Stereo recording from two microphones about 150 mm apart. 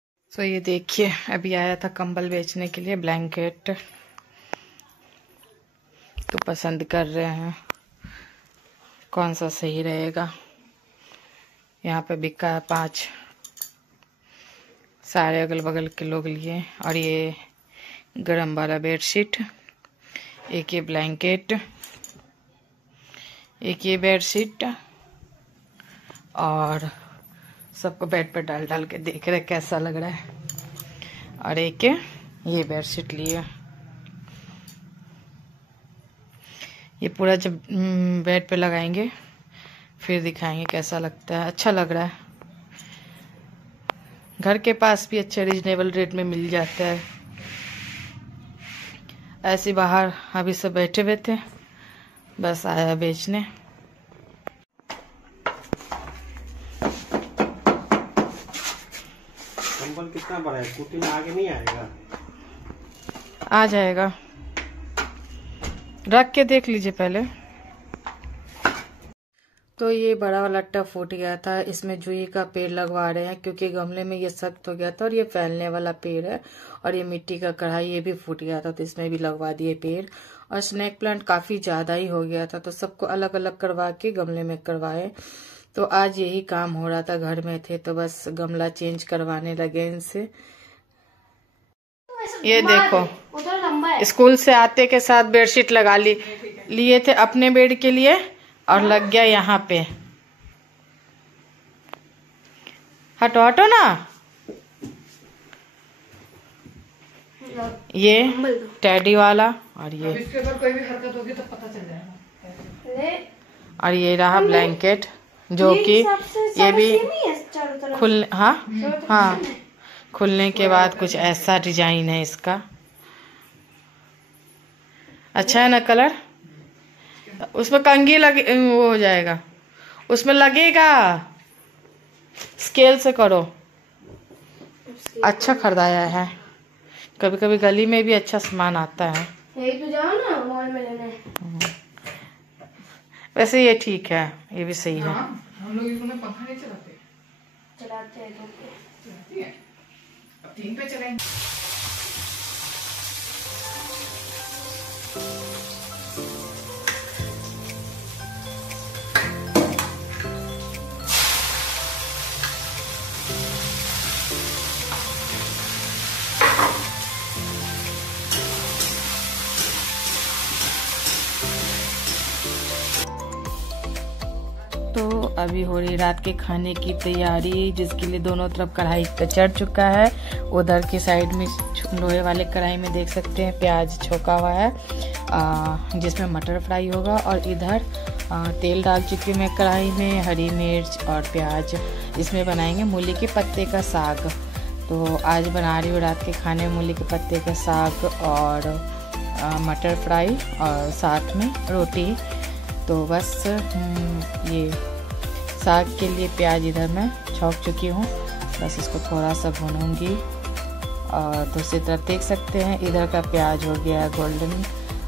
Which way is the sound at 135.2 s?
25° left (ahead or behind).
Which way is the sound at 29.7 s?
20° left (ahead or behind).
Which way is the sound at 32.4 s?
25° left (ahead or behind).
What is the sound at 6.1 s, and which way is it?
Speech, 5° right (ahead or behind).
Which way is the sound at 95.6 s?
Centre (ahead or behind).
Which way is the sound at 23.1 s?
5° right (ahead or behind).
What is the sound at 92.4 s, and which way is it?
Speech, centre (ahead or behind).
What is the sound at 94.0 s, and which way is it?
Speech, 5° left (ahead or behind).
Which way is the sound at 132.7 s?
10° right (ahead or behind).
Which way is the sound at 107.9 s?
Centre (ahead or behind).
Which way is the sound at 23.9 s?
Centre (ahead or behind).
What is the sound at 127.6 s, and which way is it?
A woman's voice, 5° right (ahead or behind).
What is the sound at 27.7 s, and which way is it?
Speech, 10° right (ahead or behind).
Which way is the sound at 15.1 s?
5° right (ahead or behind).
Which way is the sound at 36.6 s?
Centre (ahead or behind).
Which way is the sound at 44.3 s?
Centre (ahead or behind).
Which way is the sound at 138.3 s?
5° left (ahead or behind).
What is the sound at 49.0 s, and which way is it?
A woman's voice, 5° right (ahead or behind).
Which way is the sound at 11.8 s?
10° right (ahead or behind).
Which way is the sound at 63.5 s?
5° left (ahead or behind).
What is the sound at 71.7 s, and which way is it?
Speech, 15° right (ahead or behind).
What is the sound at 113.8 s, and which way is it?
A woman's voice, 10° left (ahead or behind).